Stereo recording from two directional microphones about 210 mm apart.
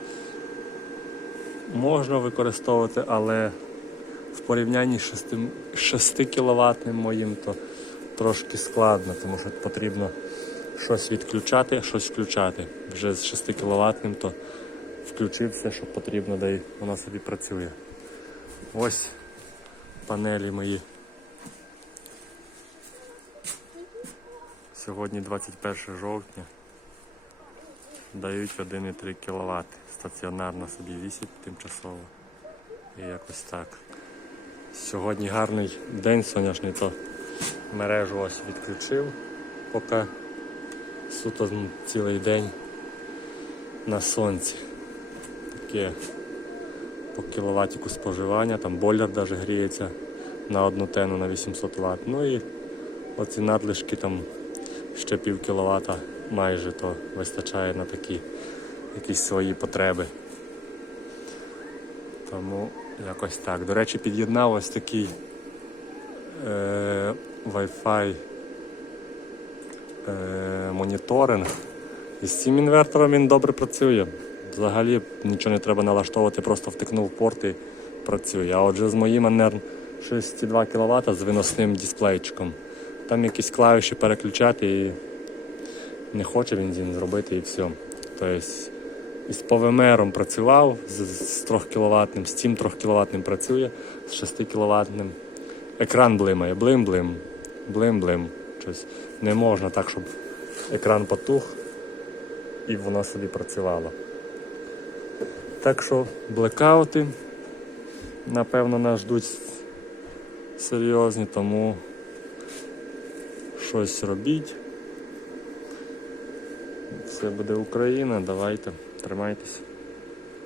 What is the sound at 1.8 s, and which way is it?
Speech, 25° left (ahead or behind).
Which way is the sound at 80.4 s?
15° left (ahead or behind).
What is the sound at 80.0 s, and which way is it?
Speech, 15° left (ahead or behind).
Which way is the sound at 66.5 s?
20° left (ahead or behind).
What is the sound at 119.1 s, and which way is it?
A man's voice, 10° left (ahead or behind).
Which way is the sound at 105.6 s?
15° left (ahead or behind).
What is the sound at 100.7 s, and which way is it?
Speech, 20° left (ahead or behind).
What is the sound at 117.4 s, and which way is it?
Speech, 20° left (ahead or behind).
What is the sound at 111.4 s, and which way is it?
Speech, 40° left (ahead or behind).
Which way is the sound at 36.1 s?
35° left (ahead or behind).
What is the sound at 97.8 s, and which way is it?
Speech, 35° left (ahead or behind).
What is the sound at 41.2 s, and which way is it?
Speech, 25° left (ahead or behind).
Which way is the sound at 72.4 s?
35° left (ahead or behind).